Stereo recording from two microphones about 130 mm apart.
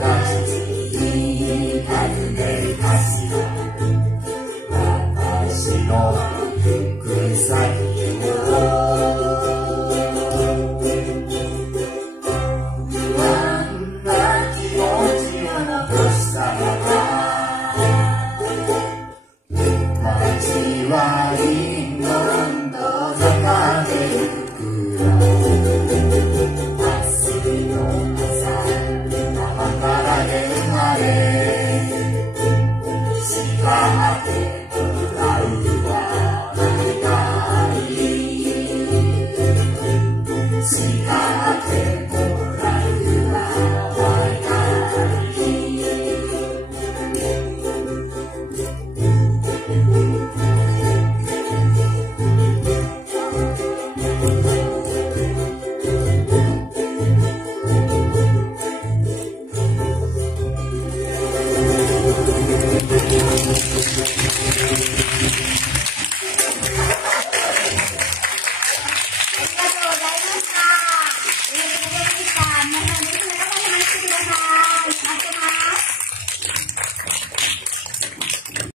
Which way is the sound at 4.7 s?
25° left (ahead or behind).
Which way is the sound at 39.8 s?
25° left (ahead or behind).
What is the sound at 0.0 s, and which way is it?
Music, 25° left (ahead or behind).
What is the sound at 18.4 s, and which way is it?
Music, 25° left (ahead or behind).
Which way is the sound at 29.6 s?
25° left (ahead or behind).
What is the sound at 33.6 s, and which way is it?
Music, 25° left (ahead or behind).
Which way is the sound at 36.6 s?
25° left (ahead or behind).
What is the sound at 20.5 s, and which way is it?
Music, 25° left (ahead or behind).